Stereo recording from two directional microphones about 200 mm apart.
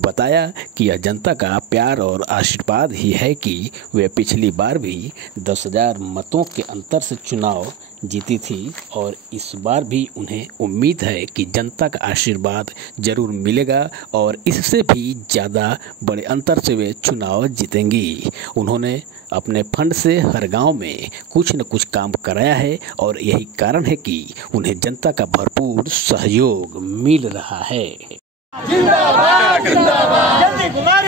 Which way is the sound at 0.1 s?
55° right (ahead or behind).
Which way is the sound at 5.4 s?
40° right (ahead or behind).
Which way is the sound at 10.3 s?
50° right (ahead or behind).